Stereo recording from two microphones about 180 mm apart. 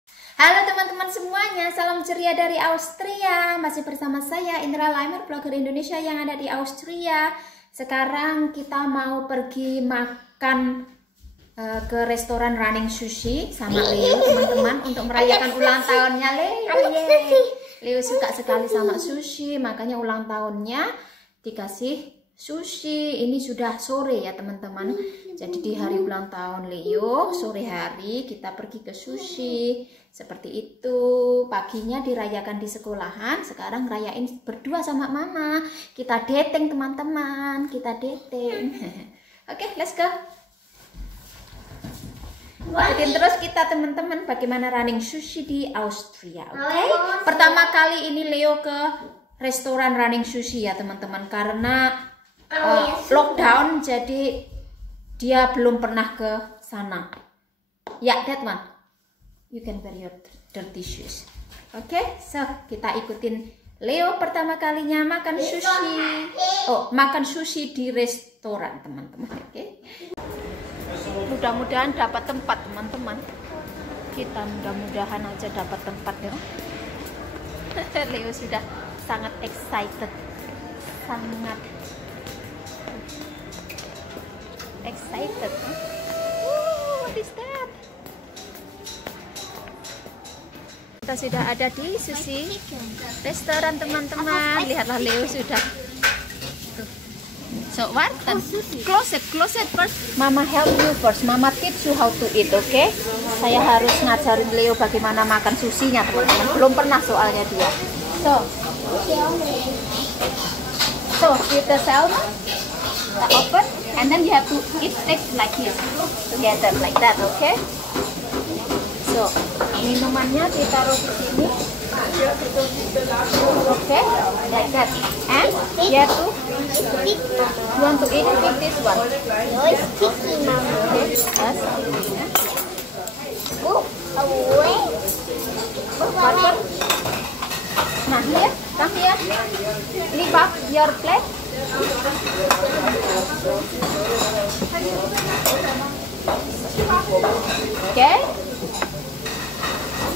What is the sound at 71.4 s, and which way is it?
Speech, 5° right (ahead or behind).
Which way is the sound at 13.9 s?
20° left (ahead or behind).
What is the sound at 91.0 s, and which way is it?
Speech, 15° left (ahead or behind).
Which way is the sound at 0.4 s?
Centre (ahead or behind).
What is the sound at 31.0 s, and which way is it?
A woman's voice, centre (ahead or behind).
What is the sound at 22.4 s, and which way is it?
A woman's voice, centre (ahead or behind).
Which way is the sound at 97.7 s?
5° left (ahead or behind).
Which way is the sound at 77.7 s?
10° right (ahead or behind).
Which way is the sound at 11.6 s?
Centre (ahead or behind).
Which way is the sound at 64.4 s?
Centre (ahead or behind).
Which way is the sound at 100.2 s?
15° right (ahead or behind).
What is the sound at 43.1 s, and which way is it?
A woman's voice, 5° right (ahead or behind).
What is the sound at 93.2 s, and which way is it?
Speech, centre (ahead or behind).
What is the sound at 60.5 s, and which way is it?
A woman's voice, centre (ahead or behind).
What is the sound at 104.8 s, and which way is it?
Speech, centre (ahead or behind).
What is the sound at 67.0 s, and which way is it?
Speech, centre (ahead or behind).